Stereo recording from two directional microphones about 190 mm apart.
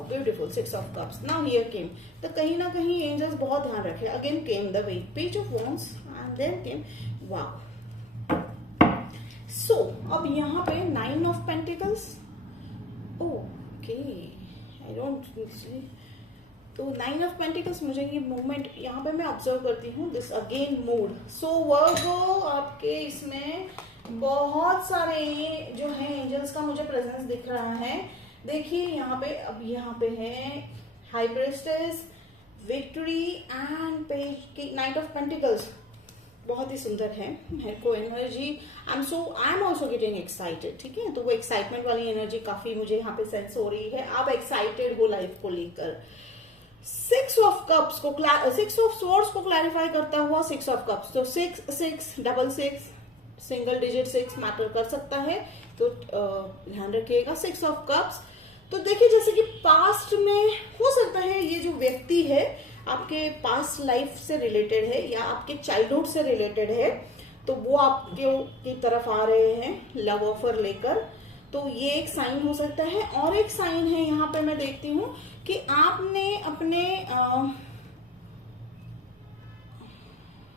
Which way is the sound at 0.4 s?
35° left (ahead or behind).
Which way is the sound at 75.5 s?
35° left (ahead or behind).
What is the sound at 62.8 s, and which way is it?
A woman's voice, 40° left (ahead or behind).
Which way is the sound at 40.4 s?
35° left (ahead or behind).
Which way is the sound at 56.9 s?
35° left (ahead or behind).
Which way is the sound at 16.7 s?
40° left (ahead or behind).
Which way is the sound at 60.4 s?
35° left (ahead or behind).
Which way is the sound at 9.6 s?
35° left (ahead or behind).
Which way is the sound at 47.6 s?
35° left (ahead or behind).